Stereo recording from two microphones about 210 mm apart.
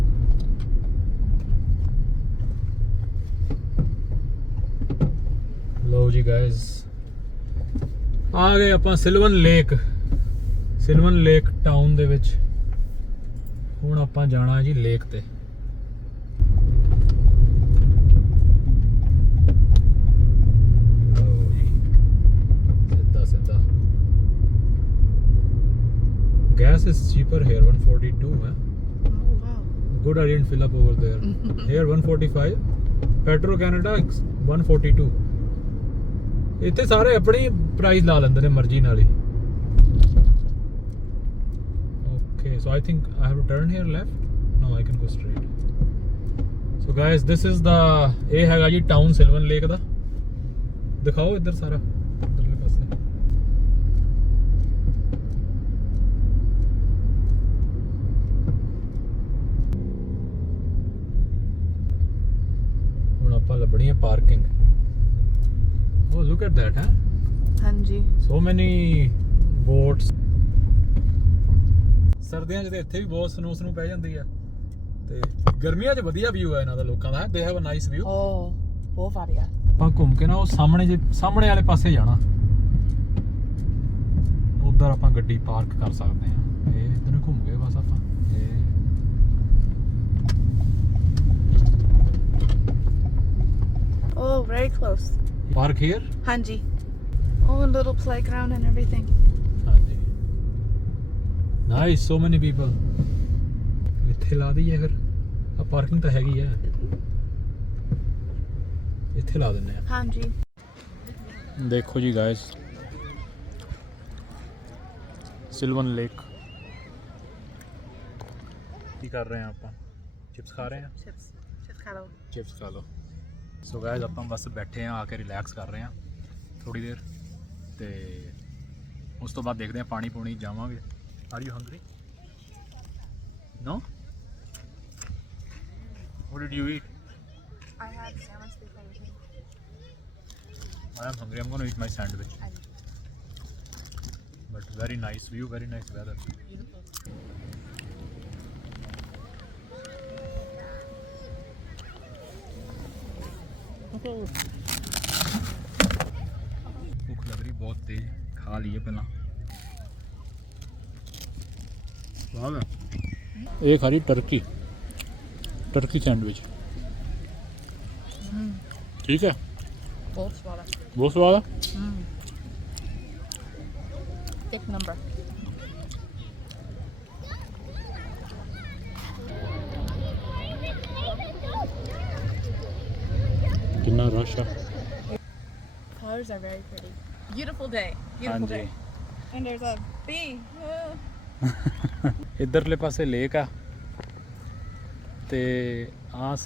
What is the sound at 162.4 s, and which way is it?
Speech, centre (ahead or behind).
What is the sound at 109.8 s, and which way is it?
Speech, 5° left (ahead or behind).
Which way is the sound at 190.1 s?
Centre (ahead or behind).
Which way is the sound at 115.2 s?
20° right (ahead or behind).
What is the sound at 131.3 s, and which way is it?
A woman's voice, 15° right (ahead or behind).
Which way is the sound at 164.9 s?
25° right (ahead or behind).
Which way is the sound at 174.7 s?
30° right (ahead or behind).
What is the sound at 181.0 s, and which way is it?
Vehicle, 20° right (ahead or behind).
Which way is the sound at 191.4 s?
10° left (ahead or behind).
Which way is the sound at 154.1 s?
35° right (ahead or behind).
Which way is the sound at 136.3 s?
10° left (ahead or behind).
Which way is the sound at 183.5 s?
25° right (ahead or behind).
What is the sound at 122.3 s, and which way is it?
Speech, 20° left (ahead or behind).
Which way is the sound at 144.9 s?
10° left (ahead or behind).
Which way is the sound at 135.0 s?
5° right (ahead or behind).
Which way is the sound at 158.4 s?
Centre (ahead or behind).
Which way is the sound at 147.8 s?
35° right (ahead or behind).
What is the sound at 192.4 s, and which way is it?
Speech, 5° right (ahead or behind).